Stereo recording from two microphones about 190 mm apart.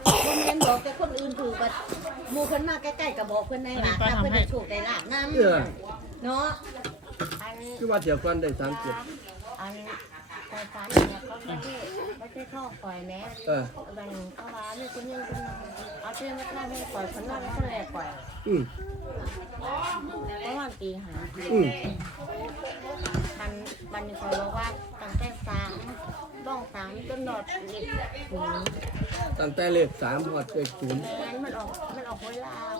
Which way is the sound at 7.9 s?
60° right (ahead or behind).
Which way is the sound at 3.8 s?
25° left (ahead or behind).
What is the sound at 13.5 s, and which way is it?
Speech, 60° right (ahead or behind).